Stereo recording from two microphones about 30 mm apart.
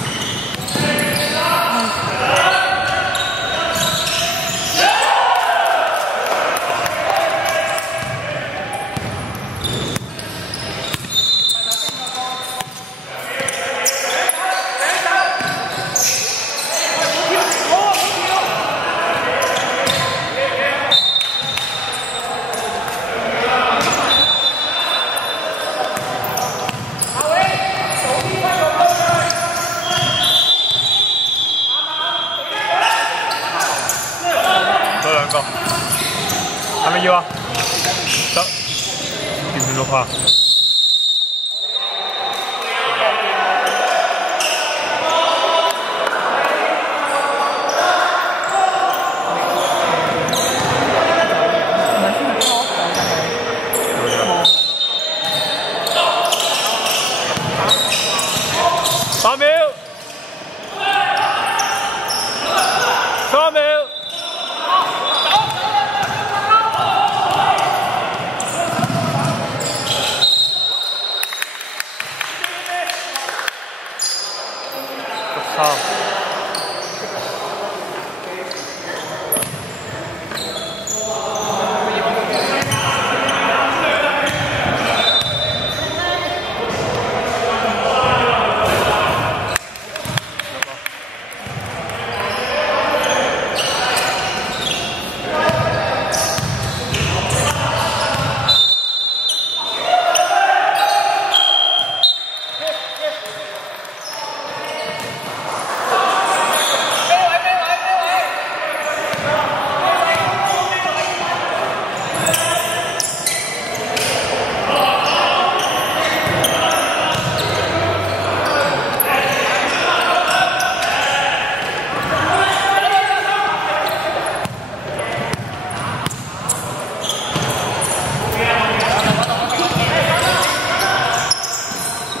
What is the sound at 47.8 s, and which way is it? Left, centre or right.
Basketball bounce, right.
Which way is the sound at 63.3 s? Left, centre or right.
Left.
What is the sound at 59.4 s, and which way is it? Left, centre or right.
Basketball bounce, left.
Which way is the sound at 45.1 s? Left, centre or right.
Centre.